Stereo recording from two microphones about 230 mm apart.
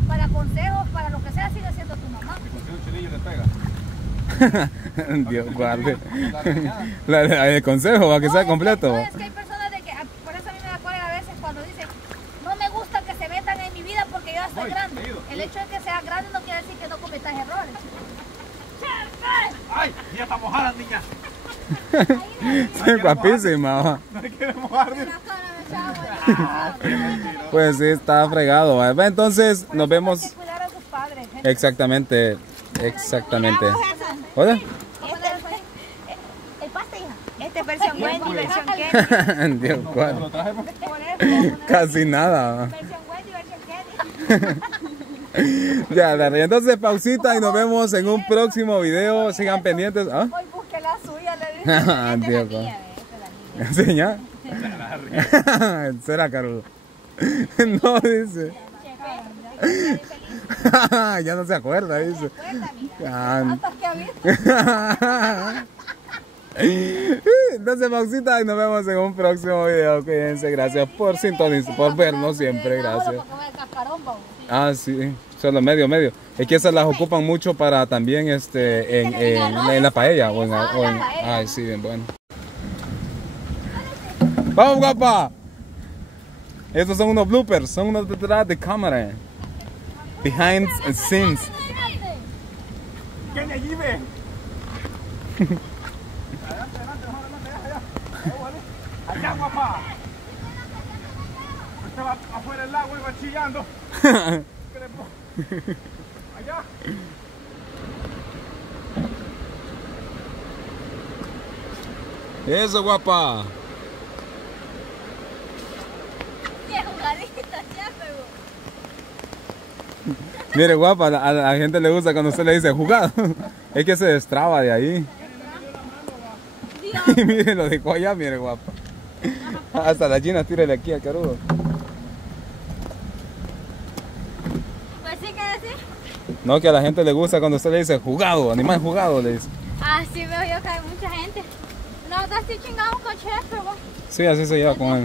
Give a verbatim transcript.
Para consejos, para lo que sea, sigue siendo tu mamá. Si consigue un chilillo le pega. Dios guarde. La, la, el consejo va a que no, sea completo. Que, no, es que hay personas de que, por eso a mí me da cólera a veces cuando dicen, no me gusta que se metan en mi vida porque yo ya estoy grande. El hecho de que sea grande no quiere decir que no cometas errores. ¡Ay! Ya está mojada, niña. Es guapísima. No quiere mojar. Pues sí, está fregado. ¿Verdad? Entonces nos vemos. Hay que cuidar a sus padres. Exactamente, exactamente. ¿Hola? El pasta, hija. Esta es versión Wendy, versión Kenny. Dios, ¿cuál? Casi nada. Versión Wendy, versión Kenny. Ya, dale. Entonces pausita y nos vemos en un próximo video. Sigan pendientes. ¿Ah? Hoy busqué la suya, le dije. Dios, ¿enseña? Será Carlos. No, dice. Ya no se acuerda, dice. Entonces, pausita y nos vemos en un próximo video. Cuídense, gracias por sintonizar, por vernos siempre, gracias. Ah, sí, solo medio, medio. Es que esas las ocupan mucho para también este en, en, en la paella. O en, o en, ay, sí, bien bueno. ¡Vamos, guapa! Estos son unos bloopers, son unos detrás de cámara. Behind the scenes. ¿Quién allí ve? Adelante, adelante, adelante, allá, allá, guapa. Usted va afuera del agua y va chillando. Allá. Eso, guapa. Mire, guapa, a la gente le gusta cuando usted le dice jugado. Es que se destraba de ahí. Y mire, lo dejó allá, mire, guapa. Hasta la Gina, tírale aquí al carudo. Pues sí, ¿qué decir? No, que a la gente le gusta cuando usted le dice jugado, animal jugado, le dice. Ah, sí, veo yo que hay mucha gente. No, estás chingado con Chef, pero... Sí, así se lleva con él.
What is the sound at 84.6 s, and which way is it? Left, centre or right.
Speech, centre.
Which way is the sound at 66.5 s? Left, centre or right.
Centre.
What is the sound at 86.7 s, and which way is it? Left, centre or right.
Speech, centre.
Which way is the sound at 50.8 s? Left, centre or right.
Centre.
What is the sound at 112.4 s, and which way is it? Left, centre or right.
A man's voice, centre.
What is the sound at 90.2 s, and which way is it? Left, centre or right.
Speech, centre.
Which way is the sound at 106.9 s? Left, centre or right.
Centre.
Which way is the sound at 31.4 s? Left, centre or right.
Centre.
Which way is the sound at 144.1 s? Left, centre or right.
Left.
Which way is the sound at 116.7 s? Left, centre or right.
Centre.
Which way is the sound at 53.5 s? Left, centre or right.
Centre.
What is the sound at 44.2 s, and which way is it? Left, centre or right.
Speech, centre.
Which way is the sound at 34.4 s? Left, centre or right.
Centre.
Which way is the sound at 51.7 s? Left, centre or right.
Centre.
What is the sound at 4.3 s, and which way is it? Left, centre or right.
Speech, centre.